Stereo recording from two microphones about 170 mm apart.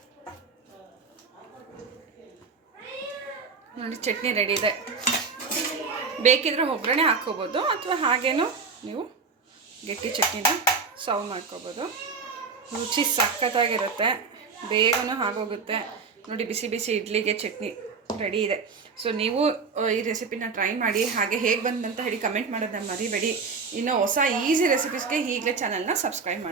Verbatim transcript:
ನೋಡಿ ಚಟ್ನಿ ರೆಡಿ ಇದೆ. ಬೇಕಿದ್ರೆ ಒಗ್ಗರಣೆ ಹಾಕ್ಕೋಬೋದು ಅಥವಾ ಹಾಗೇನೂ ನೀವು ಗಟ್ಟಿ ಚಟ್ನಿನ ಸರ್ವ್ ಮಾಡ್ಕೋಬೋದು. ರುಚಿ ಸಖತ್ತಾಗಿರುತ್ತೆ, ಬೇಗನೂ ಆಗೋಗುತ್ತೆ. ನೋಡಿ ಬಿಸಿ ಬಿಸಿ ಇಡ್ಲಿಗೆ ಚಟ್ನಿ ರೆಡಿ ಇದೆ. ಸೊ ನೀವು ಈ ರೆಸಿಪಿನ ಟ್ರೈ ಮಾಡಿ, ಹಾಗೆ ಹೇಗೆ ಬಂದಂತ ಹೇಳಿ ಕಮೆಂಟ್ ಮಾಡೋದನ್ನ ಮರಿಬೇಡಿ. ಇನ್ನು ಹೊಸ ಈಸಿ ರೆಸಿಪೀಸ್ಗೆ ಈಗಲೇ ಚಾನಲ್ನ ಸಬ್ಸ್ಕ್ರೈಬ್ ಮಾಡಿ.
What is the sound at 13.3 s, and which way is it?
A woman's voice, 35° right (ahead or behind).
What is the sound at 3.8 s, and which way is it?
A woman's voice, 40° right (ahead or behind).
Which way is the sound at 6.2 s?
40° right (ahead or behind).